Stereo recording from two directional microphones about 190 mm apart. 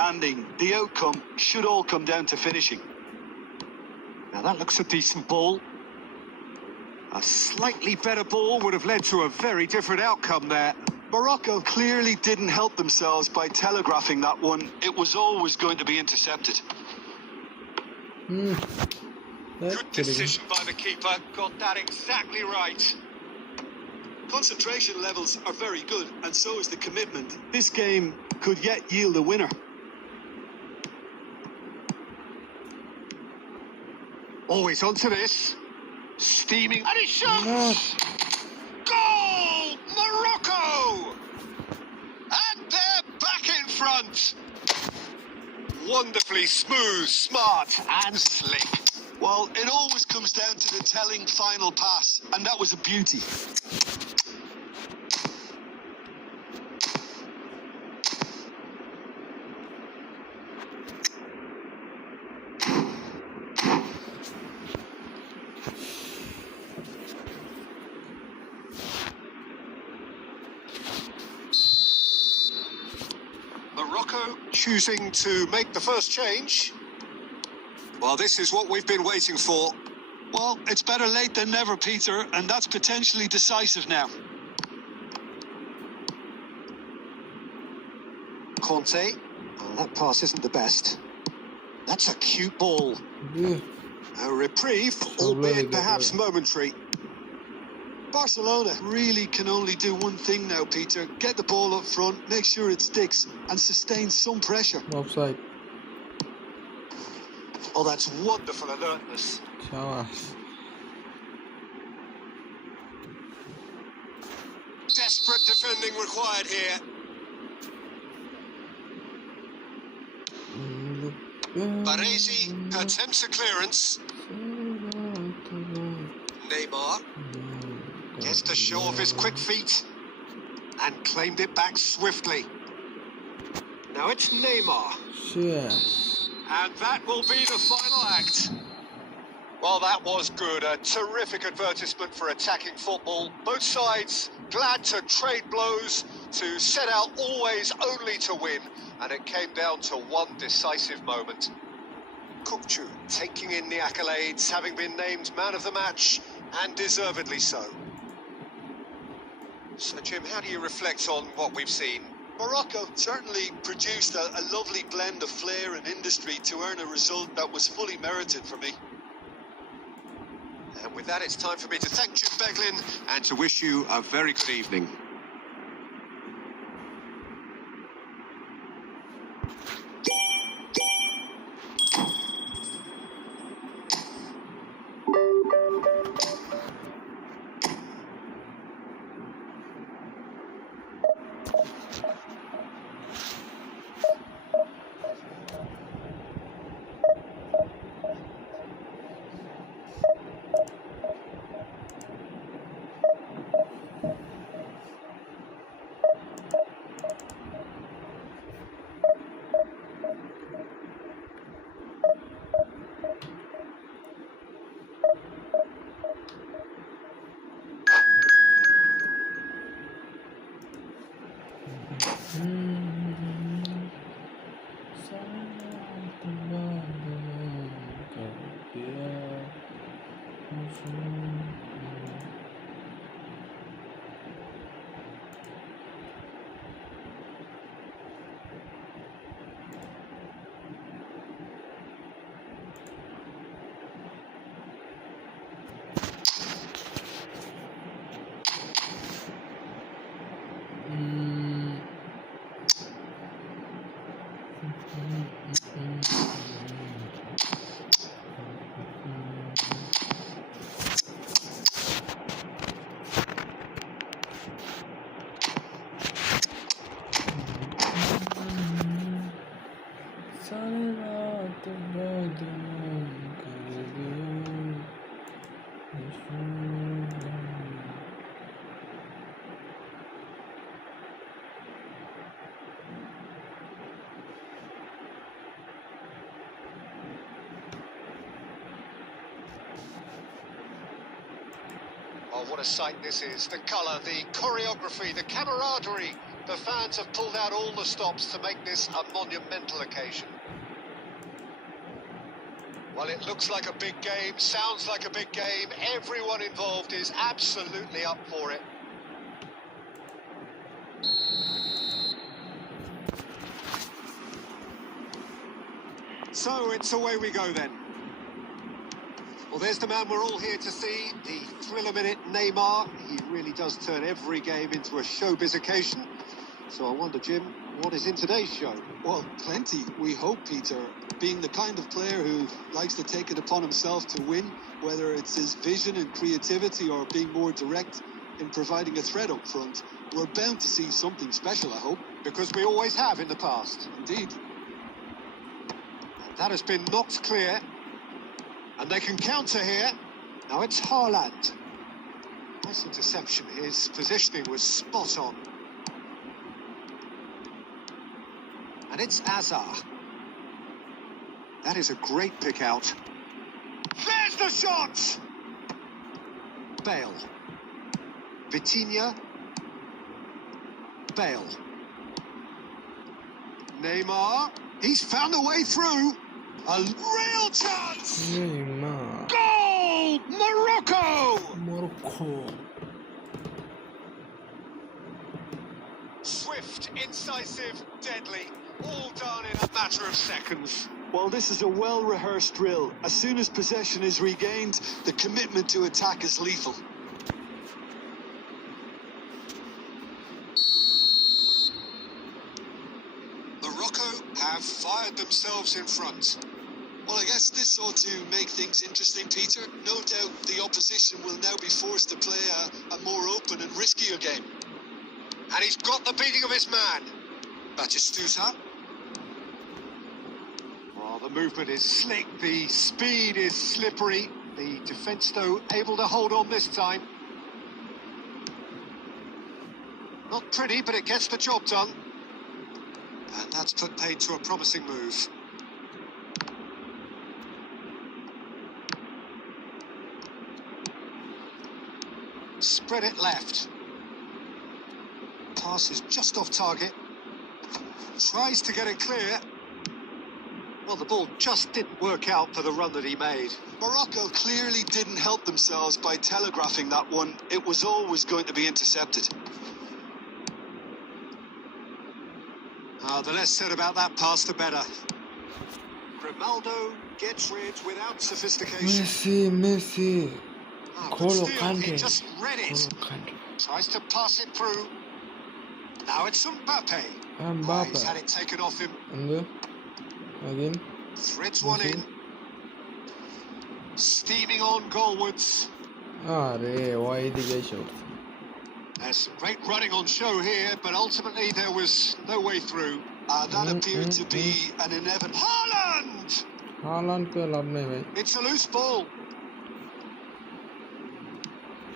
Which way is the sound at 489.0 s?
5° left (ahead or behind).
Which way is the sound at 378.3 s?
15° left (ahead or behind).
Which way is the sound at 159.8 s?
Centre (ahead or behind).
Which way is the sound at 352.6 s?
5° left (ahead or behind).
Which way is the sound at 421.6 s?
5° left (ahead or behind).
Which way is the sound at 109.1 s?
15° right (ahead or behind).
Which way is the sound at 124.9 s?
5° left (ahead or behind).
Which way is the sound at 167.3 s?
Centre (ahead or behind).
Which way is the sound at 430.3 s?
5° left (ahead or behind).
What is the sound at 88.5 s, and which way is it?
Speech, 5° left (ahead or behind).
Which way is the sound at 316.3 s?
Centre (ahead or behind).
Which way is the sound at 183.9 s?
5° left (ahead or behind).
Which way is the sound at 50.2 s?
45° right (ahead or behind).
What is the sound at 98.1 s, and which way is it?
A man's voice, 5° left (ahead or behind).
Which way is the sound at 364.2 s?
10° left (ahead or behind).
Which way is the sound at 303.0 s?
Centre (ahead or behind).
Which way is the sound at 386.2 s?
Centre (ahead or behind).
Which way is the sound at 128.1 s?
5° left (ahead or behind).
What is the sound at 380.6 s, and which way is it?
A man's voice, 5° left (ahead or behind).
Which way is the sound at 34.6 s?
5° left (ahead or behind).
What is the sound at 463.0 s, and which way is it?
A man's voice, 5° left (ahead or behind).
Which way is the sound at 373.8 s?
5° left (ahead or behind).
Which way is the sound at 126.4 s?
Centre (ahead or behind).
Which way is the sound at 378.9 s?
Centre (ahead or behind).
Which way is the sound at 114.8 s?
5° left (ahead or behind).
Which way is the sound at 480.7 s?
5° left (ahead or behind).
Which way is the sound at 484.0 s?
5° left (ahead or behind).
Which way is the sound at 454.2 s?
5° left (ahead or behind).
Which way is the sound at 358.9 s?
5° left (ahead or behind).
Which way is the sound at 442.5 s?
5° left (ahead or behind).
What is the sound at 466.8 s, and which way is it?
A man's voice, 5° left (ahead or behind).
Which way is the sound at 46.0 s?
5° left (ahead or behind).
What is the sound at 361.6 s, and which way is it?
A man's voice, 5° left (ahead or behind).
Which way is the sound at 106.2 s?
5° left (ahead or behind).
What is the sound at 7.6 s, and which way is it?
A man's voice, 10° left (ahead or behind).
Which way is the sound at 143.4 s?
Centre (ahead or behind).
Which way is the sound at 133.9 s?
10° left (ahead or behind).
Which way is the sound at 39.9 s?
5° left (ahead or behind).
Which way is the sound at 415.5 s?
Centre (ahead or behind).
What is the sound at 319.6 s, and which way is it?
Speech, centre (ahead or behind).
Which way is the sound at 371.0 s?
5° left (ahead or behind).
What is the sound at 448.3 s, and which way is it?
Speech, 5° left (ahead or behind).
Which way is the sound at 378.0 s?
15° right (ahead or behind).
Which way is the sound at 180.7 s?
5° left (ahead or behind).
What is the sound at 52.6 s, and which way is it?
Speech, 10° left (ahead or behind).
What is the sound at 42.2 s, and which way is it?
Music, 5° left (ahead or behind).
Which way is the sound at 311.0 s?
Centre (ahead or behind).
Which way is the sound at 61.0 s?
5° left (ahead or behind).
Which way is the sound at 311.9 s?
Centre (ahead or behind).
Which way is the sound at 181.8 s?
5° left (ahead or behind).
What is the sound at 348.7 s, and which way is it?
Speech, 5° left (ahead or behind).